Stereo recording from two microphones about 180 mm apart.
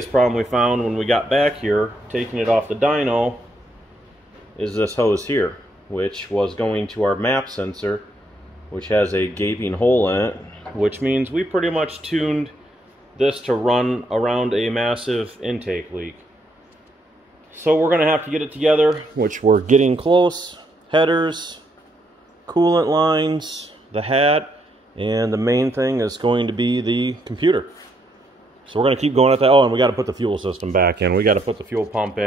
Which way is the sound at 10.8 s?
10° right (ahead or behind).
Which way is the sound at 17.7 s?
10° right (ahead or behind).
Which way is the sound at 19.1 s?
50° right (ahead or behind).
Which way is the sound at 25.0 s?
20° right (ahead or behind).